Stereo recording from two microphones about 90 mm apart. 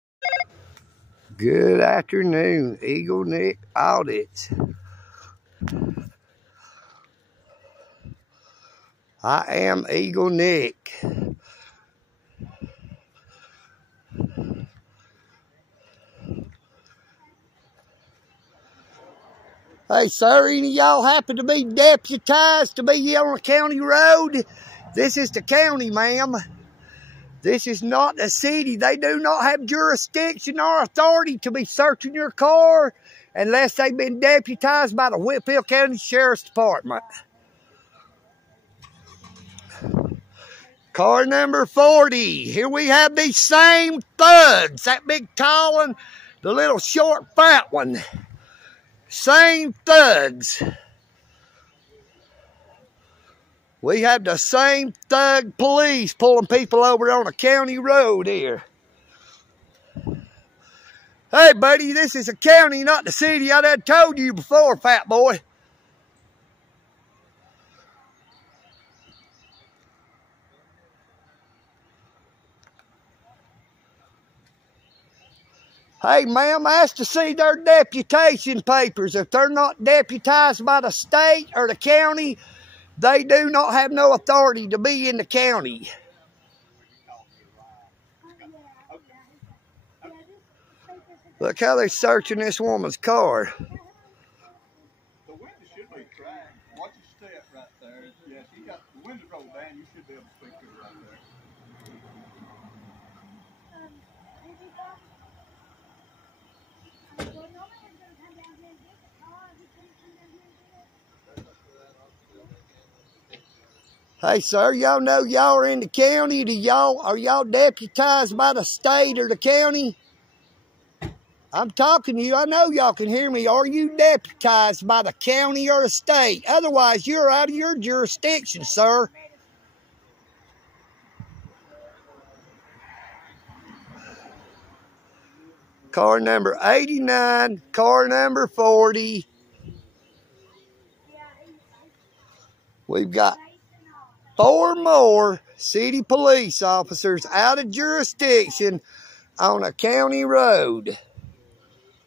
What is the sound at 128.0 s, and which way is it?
Speech, 90° right.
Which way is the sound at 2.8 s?
30° right (ahead or behind).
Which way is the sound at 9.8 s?
30° right (ahead or behind).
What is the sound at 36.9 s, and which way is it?
Speech, 25° right (ahead or behind).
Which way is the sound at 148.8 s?
40° right (ahead or behind).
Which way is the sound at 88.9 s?
45° right (ahead or behind).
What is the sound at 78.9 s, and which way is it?
Speech, 60° right (ahead or behind).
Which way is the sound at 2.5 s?
40° right (ahead or behind).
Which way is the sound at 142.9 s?
60° right (ahead or behind).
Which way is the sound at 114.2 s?
50° right (ahead or behind).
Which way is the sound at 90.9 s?
25° right (ahead or behind).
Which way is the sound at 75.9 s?
35° right (ahead or behind).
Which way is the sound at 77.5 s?
30° right (ahead or behind).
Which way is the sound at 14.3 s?
25° right (ahead or behind).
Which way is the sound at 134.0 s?
40° right (ahead or behind).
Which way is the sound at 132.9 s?
25° right (ahead or behind).